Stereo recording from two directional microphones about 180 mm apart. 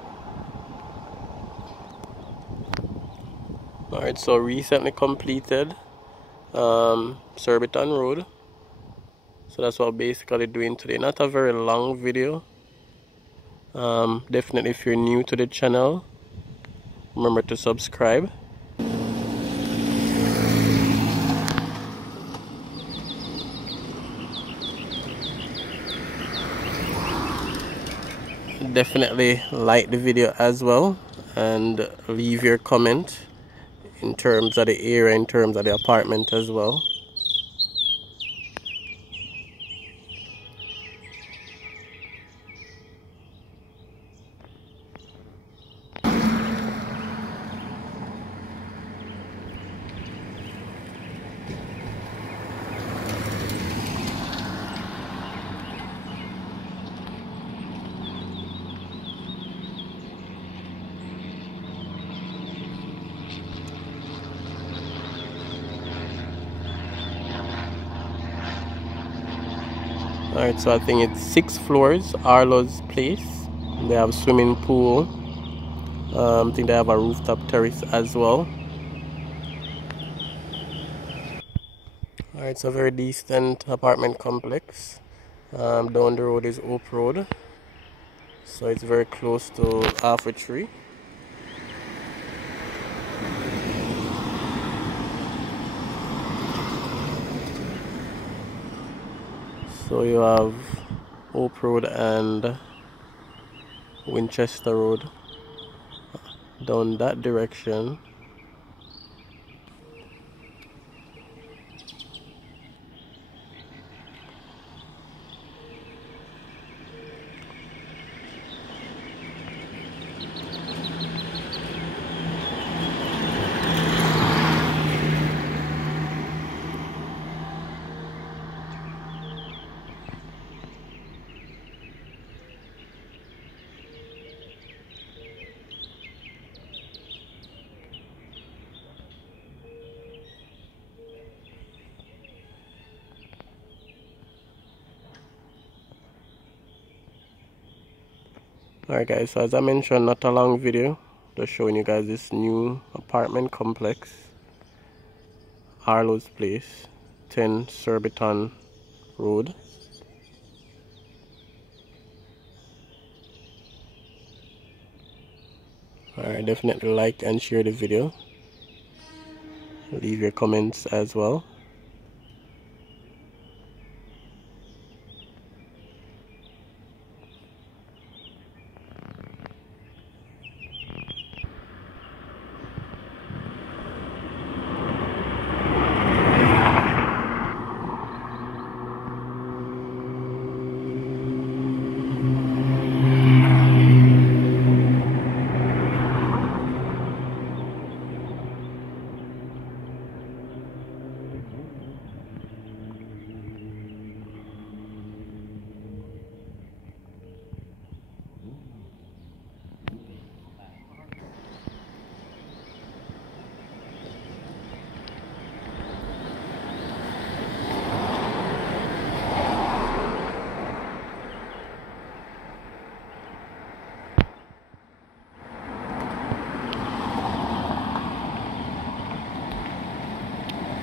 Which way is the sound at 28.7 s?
5° right (ahead or behind).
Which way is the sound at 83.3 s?
15° left (ahead or behind).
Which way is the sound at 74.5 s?
25° right (ahead or behind).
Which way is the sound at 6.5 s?
5° left (ahead or behind).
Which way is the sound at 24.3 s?
35° right (ahead or behind).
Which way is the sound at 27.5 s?
55° left (ahead or behind).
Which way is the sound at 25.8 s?
65° right (ahead or behind).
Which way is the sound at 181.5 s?
85° left.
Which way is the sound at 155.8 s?
20° right (ahead or behind).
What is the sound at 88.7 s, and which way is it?
Speech, 10° left (ahead or behind).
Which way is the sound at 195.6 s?
35° left (ahead or behind).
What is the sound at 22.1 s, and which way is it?
Vehicle, 20° left (ahead or behind).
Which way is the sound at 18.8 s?
25° right (ahead or behind).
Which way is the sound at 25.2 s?
40° right (ahead or behind).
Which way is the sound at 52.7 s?
60° right (ahead or behind).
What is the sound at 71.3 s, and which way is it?
Speech, 5° right (ahead or behind).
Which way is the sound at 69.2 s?
Centre (ahead or behind).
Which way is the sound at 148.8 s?
15° right (ahead or behind).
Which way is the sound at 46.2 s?
80° right.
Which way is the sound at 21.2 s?
20° right (ahead or behind).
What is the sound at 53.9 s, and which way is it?
Vehicle, 30° right (ahead or behind).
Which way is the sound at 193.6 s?
35° left (ahead or behind).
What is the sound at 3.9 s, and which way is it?
Speech, centre (ahead or behind).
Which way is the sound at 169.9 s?
20° right (ahead or behind).